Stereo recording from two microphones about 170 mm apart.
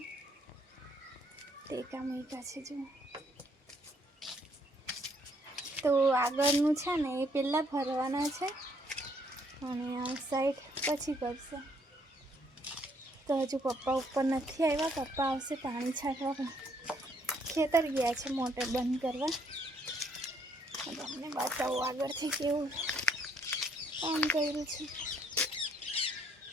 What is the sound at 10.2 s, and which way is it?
Speech, 20° right (ahead or behind).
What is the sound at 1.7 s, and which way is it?
Speech, 15° right (ahead or behind).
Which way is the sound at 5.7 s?
10° right (ahead or behind).